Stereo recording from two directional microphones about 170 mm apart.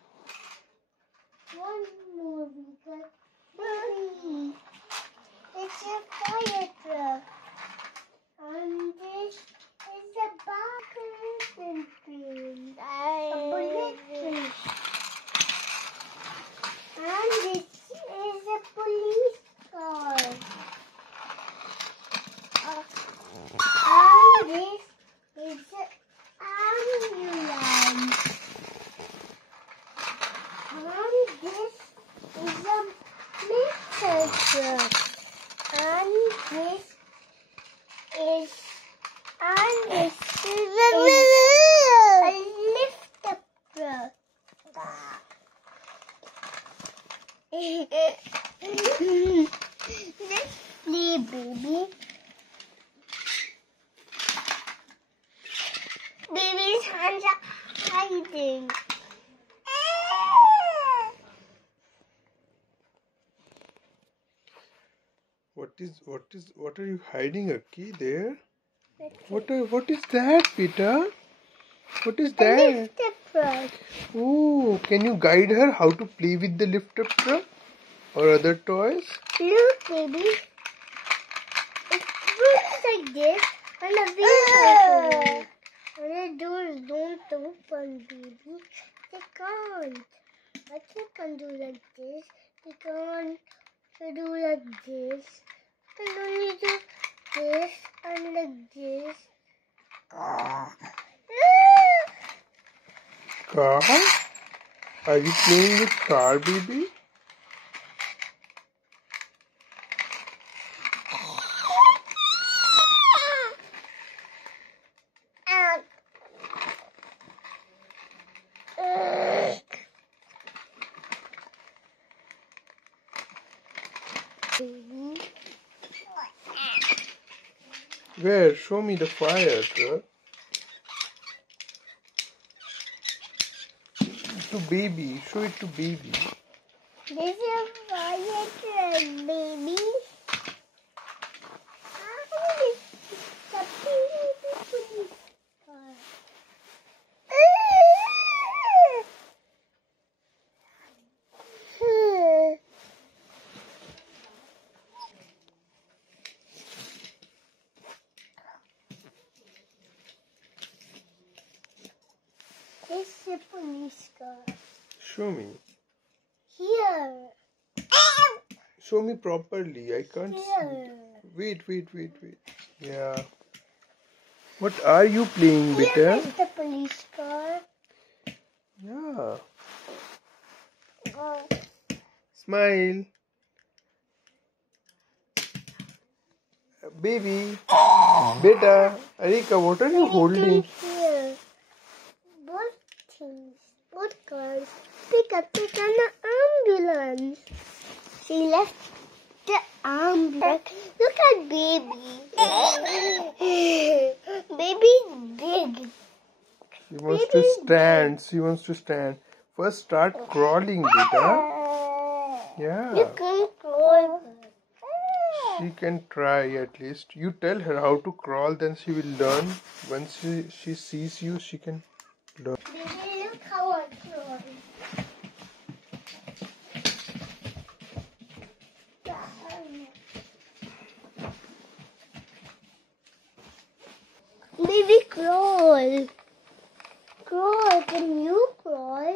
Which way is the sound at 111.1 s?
35° right (ahead or behind).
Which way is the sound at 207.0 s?
5° right (ahead or behind).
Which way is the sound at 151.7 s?
25° right (ahead or behind).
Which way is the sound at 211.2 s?
10° right (ahead or behind).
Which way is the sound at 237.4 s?
5° left (ahead or behind).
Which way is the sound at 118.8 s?
25° right (ahead or behind).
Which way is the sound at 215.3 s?
Centre (ahead or behind).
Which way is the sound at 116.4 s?
65° left (ahead or behind).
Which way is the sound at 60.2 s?
15° right (ahead or behind).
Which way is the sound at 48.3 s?
35° left (ahead or behind).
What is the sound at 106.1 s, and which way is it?
Coin, 20° right (ahead or behind).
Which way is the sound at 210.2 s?
5° right (ahead or behind).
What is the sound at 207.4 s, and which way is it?
Speech, 15° right (ahead or behind).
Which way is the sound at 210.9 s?
Centre (ahead or behind).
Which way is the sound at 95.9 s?
20° right (ahead or behind).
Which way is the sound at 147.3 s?
15° right (ahead or behind).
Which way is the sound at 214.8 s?
15° right (ahead or behind).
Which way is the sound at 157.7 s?
50° left (ahead or behind).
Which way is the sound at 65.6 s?
25° right (ahead or behind).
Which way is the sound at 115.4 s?
30° right (ahead or behind).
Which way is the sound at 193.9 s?
25° right (ahead or behind).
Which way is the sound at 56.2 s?
10° left (ahead or behind).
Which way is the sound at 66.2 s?
25° right (ahead or behind).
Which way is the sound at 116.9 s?
60° left (ahead or behind).